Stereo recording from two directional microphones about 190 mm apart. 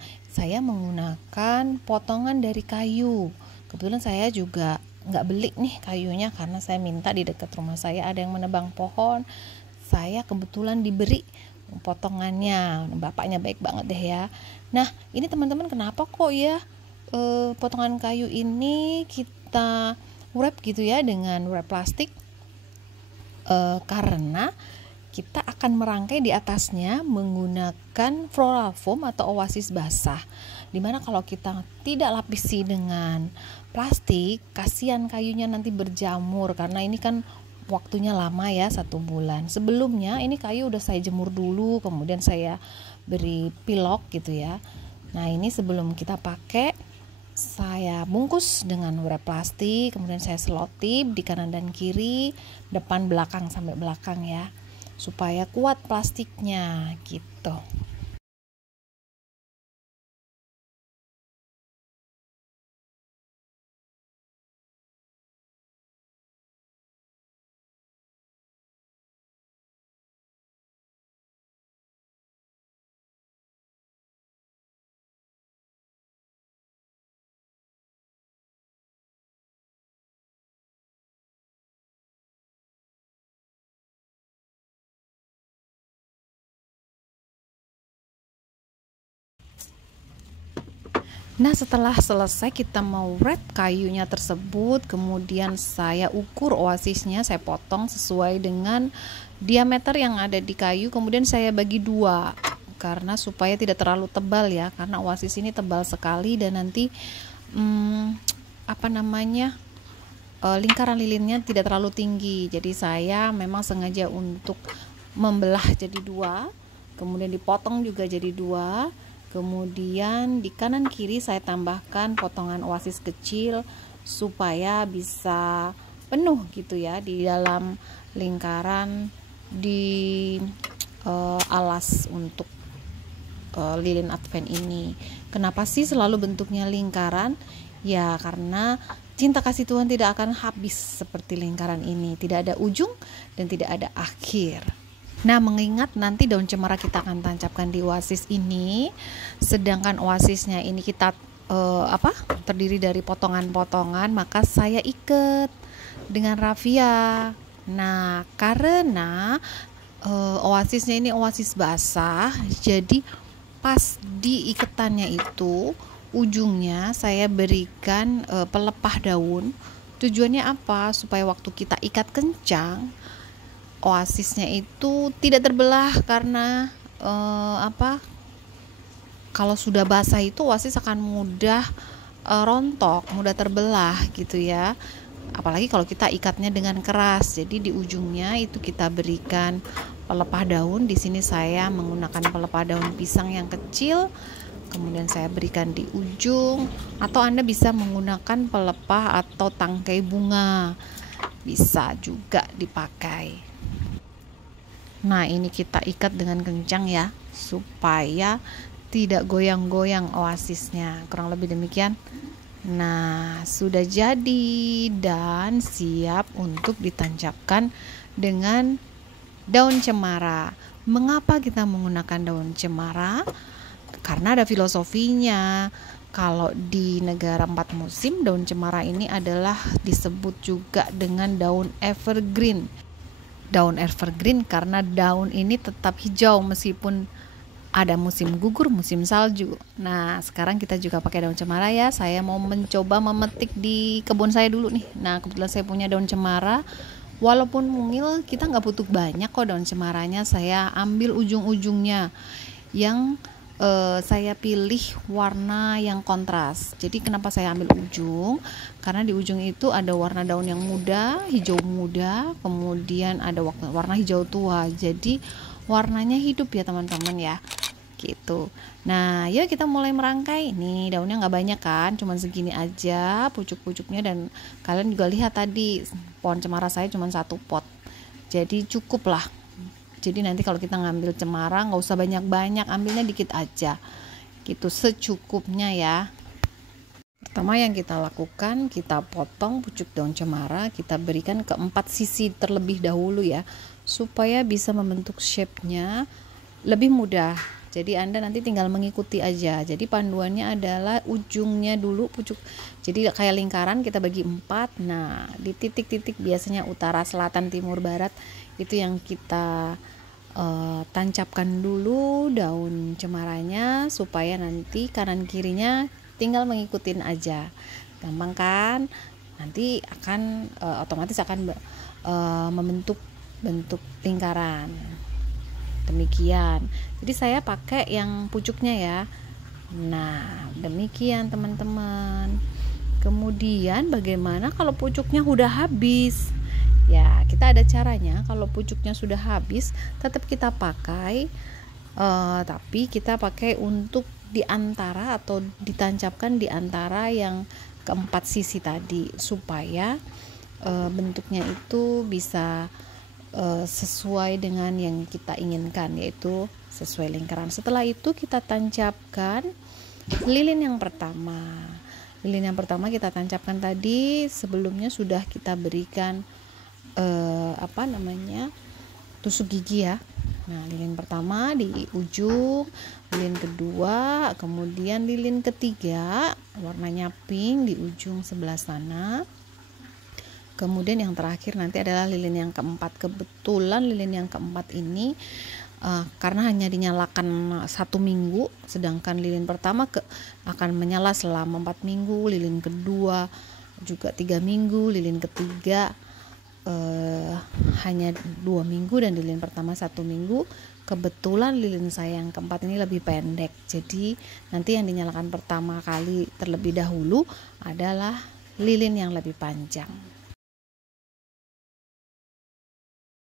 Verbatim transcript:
saya menggunakan potongan dari kayu. Kebetulan saya juga nggak beli nih kayunya karena saya minta di dekat rumah saya ada yang menebang pohon. Saya kebetulan diberi potongannya, bapaknya baik banget deh ya. Nah ini teman-teman, kenapa kok ya e, potongan kayu ini kita wrap gitu ya dengan wrap plastik? E, karena kita akan merangkai di atasnya menggunakan floral foam atau oasis basah. Dimana kalau kita tidak lapisi dengan plastik, kasihan kayunya nanti berjamur karena ini kan waktunya lama ya, satu bulan. Sebelumnya ini kayu udah saya jemur dulu, kemudian saya beri pilok gitu ya. Nah ini sebelum kita pakai, saya bungkus dengan wrap plastik, kemudian saya selotip di kanan dan kiri, depan belakang sampai belakang ya, supaya kuat plastiknya gitu. Nah setelah selesai kita mau wrap kayunya tersebut, kemudian saya ukur oasisnya, saya potong sesuai dengan diameter yang ada di kayu, kemudian saya bagi dua karena supaya tidak terlalu tebal ya, karena oasis ini tebal sekali dan nanti hmm, apa namanya e, lingkaran lilinnya tidak terlalu tinggi. Jadi saya memang sengaja untuk membelah jadi dua, kemudian dipotong juga jadi dua. Kemudian di kanan kiri saya tambahkan potongan oasis kecil supaya bisa penuh gitu ya di dalam lingkaran di uh, alas untuk uh, lilin advent ini. Kenapa sih selalu bentuknya lingkaran? Ya karena cinta kasih Tuhan tidak akan habis seperti lingkaran ini, tidak ada ujung dan tidak ada akhir. Nah mengingat nanti daun cemara kita akan tancapkan di oasis ini, sedangkan oasisnya ini kita uh, apa terdiri dari potongan-potongan, maka saya ikat dengan rafia. Nah karena uh, oasisnya ini oasis basah, jadi pas di ikatannya itu ujungnya saya berikan uh, pelepah daun. Tujuannya apa? Supaya waktu kita ikat kencang, oasisnya itu tidak terbelah karena eh, apa kalau sudah basah itu oasis akan mudah eh, rontok, mudah terbelah gitu ya. Apalagi kalau kita ikatnya dengan keras. Jadi di ujungnya itu kita berikan pelepah daun. Di sini saya menggunakan pelepah daun pisang yang kecil. Kemudian saya berikan di ujung, atau Anda bisa menggunakan pelepah atau tangkai bunga. Bisa juga dipakai. Nah ini kita ikat dengan kencang ya, supaya tidak goyang-goyang oasisnya. Kurang lebih demikian. Nah, sudah jadi dan siap untuk ditancapkan dengan daun cemara. Mengapa kita menggunakan daun cemara? Karena ada filosofinya. Kalau di negara empat musim, daun cemara ini adalah disebut juga dengan daun evergreen. Daun evergreen karena daun ini tetap hijau meskipun ada musim gugur, musim salju. Nah, sekarang kita juga pakai daun cemara ya. Saya mau mencoba memetik di kebun saya dulu nih. Nah, kebetulan saya punya daun cemara. Walaupun mungil, kita nggak butuh banyak kok daun cemaranya. Saya ambil ujung-ujungnya yang eh, saya pilih warna yang kontras. Jadi kenapa saya ambil ujung? Karena di ujung itu ada warna daun yang muda, hijau muda, kemudian ada warna hijau tua. Jadi warnanya hidup ya teman-teman ya, gitu. Nah, yuk kita mulai merangkai. Nih daunnya nggak banyak kan, cuman segini aja pucuk-pucuknya, dan kalian juga lihat tadi pohon cemara saya cuma satu pot, jadi cukup lah. Jadi nanti kalau kita ngambil cemara nggak usah banyak-banyak, ambilnya dikit aja, gitu, secukupnya ya. Pertama yang kita lakukan, kita potong pucuk daun cemara, kita berikan ke empat sisi terlebih dahulu ya, supaya bisa membentuk shape-nya lebih mudah. Jadi Anda nanti tinggal mengikuti aja. Jadi panduannya adalah ujungnya dulu pucuk. Jadi kayak lingkaran kita bagi empat. Nah, di titik-titik biasanya utara, selatan, timur, barat itu yang kita uh, tancapkan dulu daun cemaranya, supaya nanti kanan kirinya tinggal mengikutin aja. Gampang kan? Nanti akan uh, otomatis akan uh, membentuk bentuk lingkaran. Demikian. Jadi saya pakai yang pucuknya ya. Nah, demikian teman-teman. Kemudian bagaimana kalau pucuknya udah habis? Ya, kita ada caranya. Kalau pucuknya sudah habis, tetap kita pakai, uh, tapi kita pakai untuk di antara atau ditancapkan di antara yang keempat sisi tadi, supaya uh, bentuknya itu bisa uh, sesuai dengan yang kita inginkan, yaitu sesuai lingkaran. Setelah itu kita tancapkan lilin yang pertama. Lilin yang pertama kita tancapkan tadi, sebelumnya sudah kita berikan uh, apa namanya tusuk gigi ya. Nah, lilin pertama di ujung, lilin kedua, kemudian lilin ketiga warnanya pink di ujung sebelah sana. Kemudian yang terakhir nanti adalah lilin yang keempat. Kebetulan lilin yang keempat ini uh, karena hanya dinyalakan satu minggu, sedangkan lilin pertama ke, akan menyala selama empat minggu, lilin kedua juga tiga minggu, lilin ketiga Uh, hanya dua minggu, dan lilin pertama satu minggu. Kebetulan lilin saya yang keempat ini lebih pendek, jadi nanti yang dinyalakan pertama kali terlebih dahulu adalah lilin yang lebih panjang.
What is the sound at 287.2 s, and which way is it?
Speech, 35° right (ahead or behind).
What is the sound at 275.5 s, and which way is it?
Speech, 30° right (ahead or behind).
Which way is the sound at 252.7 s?
35° right (ahead or behind).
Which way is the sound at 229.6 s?
40° right (ahead or behind).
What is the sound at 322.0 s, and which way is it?
Speech, 35° right (ahead or behind).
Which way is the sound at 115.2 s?
35° right (ahead or behind).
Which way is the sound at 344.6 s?
35° right (ahead or behind).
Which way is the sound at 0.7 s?
35° right (ahead or behind).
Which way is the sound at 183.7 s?
40° right (ahead or behind).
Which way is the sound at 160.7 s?
40° right (ahead or behind).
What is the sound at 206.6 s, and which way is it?
A woman's voice, 40° right (ahead or behind).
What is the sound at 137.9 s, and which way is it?
A woman's voice, 30° right (ahead or behind).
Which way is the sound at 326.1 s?
35° right (ahead or behind).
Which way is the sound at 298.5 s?
30° right (ahead or behind).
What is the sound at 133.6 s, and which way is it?
Speech, 30° right (ahead or behind).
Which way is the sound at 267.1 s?
35° right (ahead or behind).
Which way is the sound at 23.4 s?
35° right (ahead or behind).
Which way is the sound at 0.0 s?
35° right (ahead or behind).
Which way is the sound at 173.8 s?
40° right (ahead or behind).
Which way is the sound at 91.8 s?
40° right (ahead or behind).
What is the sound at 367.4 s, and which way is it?
Speech, 30° right (ahead or behind).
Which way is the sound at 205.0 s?
45° right (ahead or behind).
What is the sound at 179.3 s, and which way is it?
A woman's voice, 40° right (ahead or behind).